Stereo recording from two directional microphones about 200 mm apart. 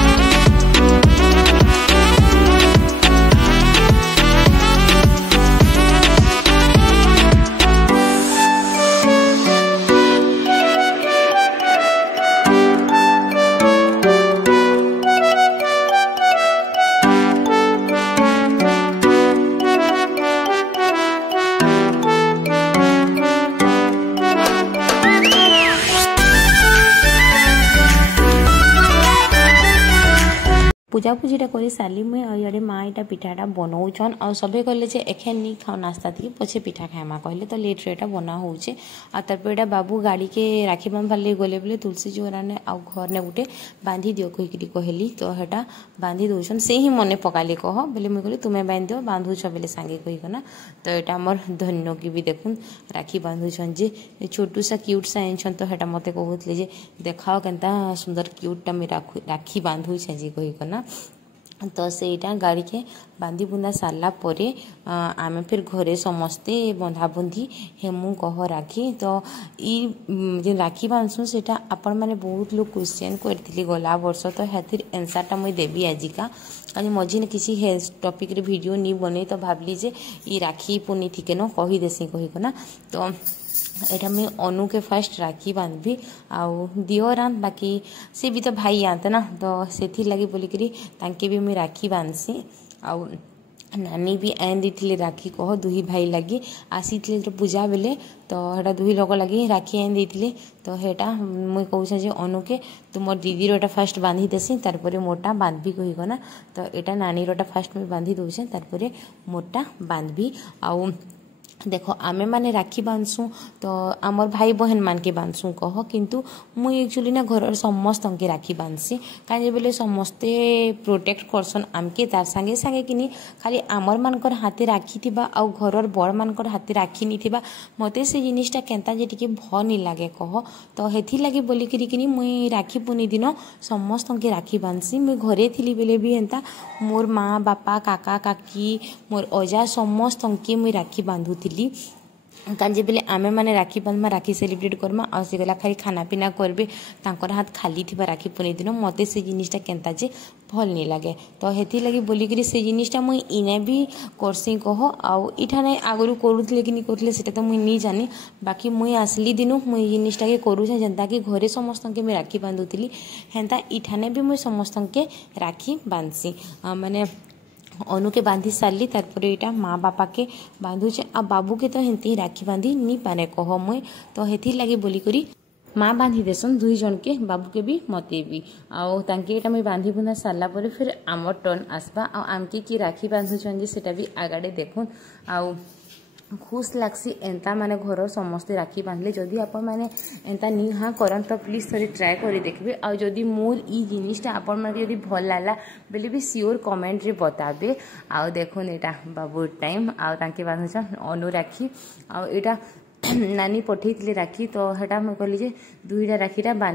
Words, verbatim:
पूजा पूजीटा कर सारी मुझे इे माँ यहाँ पिठाटा बनाऊन आ सबे कहले एखे नहीं खाओ नास्ता थी पछे पिठा खाएमा कहले तो लेट रे बना होचे आरपर यहाँ बाबू गाड़ी के राखी बांधे गले बोले तुलसी जोरा ने आउ घर ने गोटे बांधी दियो कहीकि कहली तो हेटा बांधी दौन से ही मन पकाली कह बोले मुझे कहली तुम्हें बांध दियो बांधुछ बोले सांगे कहीकना तो यहाँ आमर धन्य की भी देखुन राखी बांधुछन जे छोटू सा क्यूट सा आनछन तो हेटा मते कहूले जे देखाओ केनता सुंदर क्यूटा में राखी बांधुछे जे कहीकना तो सेटा गाड़ी के बांधी बुंदा सारा परे आमे फिर घरे समस्ते बंधा बुंधी हेमु कह राखी तो ये राखी बांधसु सेटा आपण माने बहुत लोग क्वेश्चन करथिली गला वर्ष तो हेतिर आंसरटा मुई देबी आजिका कहीं मझे किसी हेल्थ टॉपिक रे वीडियो नहीं बने तो भाबली जे ई राखी पुनी थी के न कही देसी कहीकना तो एटा मैं अनु के फर्स्ट राखी बांधबी आउ दियो रात बाकी सी भी तो भाई आते ना तो से लगी बोलिकी तांके भी मुझे राखी बांधसी आउ नानी भी आन दी राखी कह दुही भाई लगी आसी तो पूजा बेले तो हेटा दुही लोग लगी राखी आन दी तो हेटा मुई कहूँ जे अनु के तुम मोर दीदी रोटा फास्ट बांधी देसी तारपरे मोटा बांधबी कहीकना तो एटा नानी रोटा फास्ट मुई बांधी दौचे तारपरे मोटा बांधबी आउ देखो आमे माने राखी बांधसु तो आमर भाई बहन मान के बांधसु कह किंतु मुई एक्चुअली ना घर समस्त के राखी बांधसी कहीं बोले समस्ते प्रोटेक्ट करसन आमके तार संगे संगे कि खाली आमर मानकर हाथे राखी थिबा आ घर बड़ मानकर हाथे राखी नहीं थिबा मते से जिनिसटा केनता जे टिके भ नहीं लागे कह तो हेथि लगे बोली करी कि मुई राखी पुनी दिन समस्त के राखी बांधसी मुई घरे थिली बेले भी एंता मोर माँ बापा काका काकी मोर अजा समस्त के मुई राखी बांधु काजे बेले आमे माने राखी बांधमा राखी सेलिब्रेट करमा आ से गला खाली खाना पीना करबे तांकर हाथ खाली थिबा राखी पुनी दिन मते से जिनिसटा केनता जे भल नहीं लगे तो हेथि लगी बोलिकी से जिनिसटा मुई इने भी करसी कह आउ इठाने आगरू करूथले कि नहीं करूथले सेटा तो मुई नहीं जानी बाकी मुई आसली दिनु मुई जिनिसटा के करूछे जेंता कि घरे समस्त के मैं राखी बांधुथली हेंता इठाने भी मुई समस्त के राखी बांधसी माने अनु के बांधी सारली तारपर यहाँ माँ बापा के बांधुचे आ बाबू के तो हेंती राखी बांधी नहीं पारे कह मुई तो हेथि लगे बोलिकी माँ बांधी देसन दुई जन के बाबू के भी मते भी आउ तांके एटा मैं बांधी बुंदा सारला परे फिर आमर टर्न आसबा आ आमके कि राखी बांधुछन जे सेटा भी आगाड़े देखुन आउ खुश लागसी एंता माने घर समस्ते राखी बांधले जदि आपण माने एंता नि हाँ करन तो प्लीज थोड़ी ट्राए करी देखबे आ जदि मोर ई जिनिसटा आपण माने जदि भल लागला बेले भी सियोर कमेंट रे बताबे आ देखुन एटा बाबू टाइम आ तांके बांधुछन अनु राखी आ एटा नानी पठेइथिले राखी तो हेटा मैं कहली जे दुईटा राखीटा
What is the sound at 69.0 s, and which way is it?
A woman's voice, 15° left (ahead or behind).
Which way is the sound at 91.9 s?
15° left (ahead or behind).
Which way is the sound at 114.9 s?
20° left (ahead or behind).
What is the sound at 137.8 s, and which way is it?
A woman's voice, 25° left (ahead or behind).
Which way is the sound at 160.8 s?
20° left (ahead or behind).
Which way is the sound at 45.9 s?
20° left (ahead or behind).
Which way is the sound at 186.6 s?
15° left (ahead or behind).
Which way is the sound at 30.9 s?
30° left (ahead or behind).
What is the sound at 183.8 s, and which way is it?
A woman's voice, 20° left (ahead or behind).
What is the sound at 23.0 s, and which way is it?
Music, centre (ahead or behind).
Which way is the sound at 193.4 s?
15° left (ahead or behind).